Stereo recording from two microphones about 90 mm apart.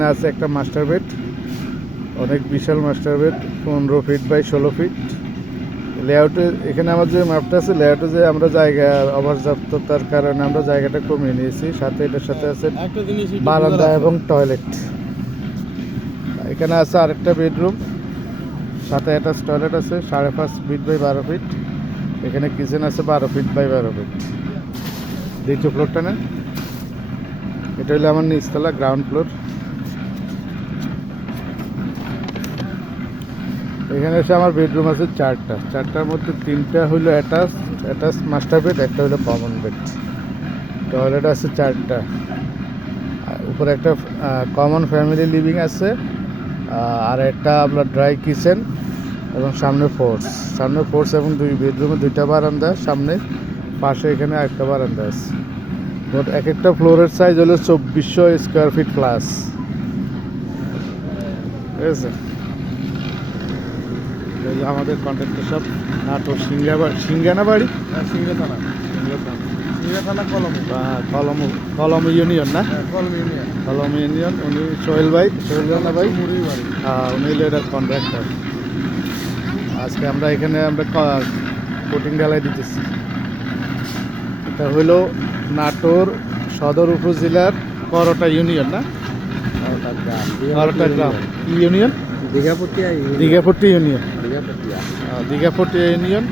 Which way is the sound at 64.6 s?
10° right (ahead or behind).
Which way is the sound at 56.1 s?
25° right (ahead or behind).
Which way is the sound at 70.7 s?
10° right (ahead or behind).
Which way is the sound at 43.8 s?
20° right (ahead or behind).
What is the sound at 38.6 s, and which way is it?
Speech, 35° right (ahead or behind).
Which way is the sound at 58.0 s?
15° right (ahead or behind).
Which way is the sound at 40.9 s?
25° right (ahead or behind).